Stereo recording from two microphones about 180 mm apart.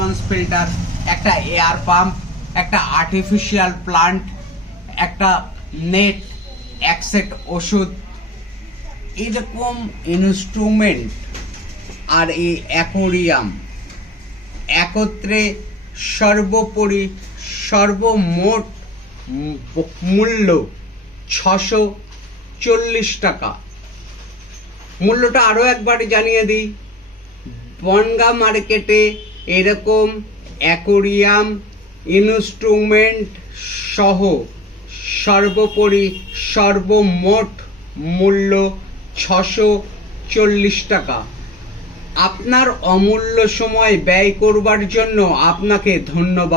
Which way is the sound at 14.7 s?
45° left (ahead or behind).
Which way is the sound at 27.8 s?
60° left (ahead or behind).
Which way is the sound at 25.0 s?
55° left (ahead or behind).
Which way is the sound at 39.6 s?
55° left (ahead or behind).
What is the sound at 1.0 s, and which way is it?
Speech, 30° left (ahead or behind).